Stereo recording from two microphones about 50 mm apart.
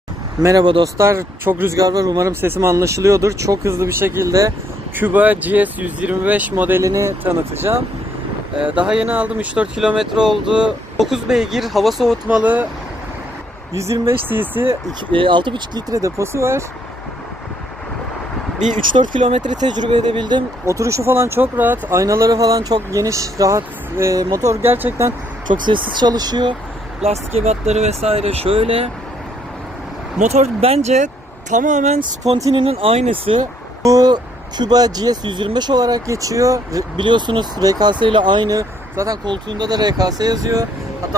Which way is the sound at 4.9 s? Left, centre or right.
Right.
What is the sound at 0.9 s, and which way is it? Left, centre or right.
Speech, right.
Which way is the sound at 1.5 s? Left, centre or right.
Right.